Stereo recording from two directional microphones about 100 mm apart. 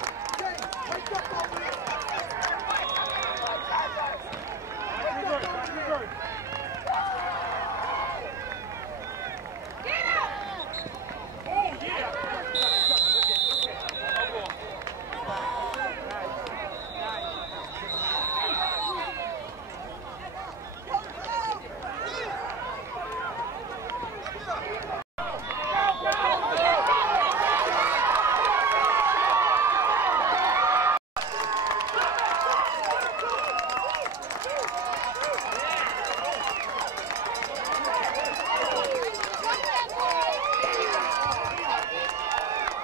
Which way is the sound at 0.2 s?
30° right (ahead or behind).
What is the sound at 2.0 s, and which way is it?
Run, 30° right (ahead or behind).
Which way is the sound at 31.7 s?
40° right (ahead or behind).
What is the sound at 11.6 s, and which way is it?
Run, 25° right (ahead or behind).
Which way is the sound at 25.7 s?
30° right (ahead or behind).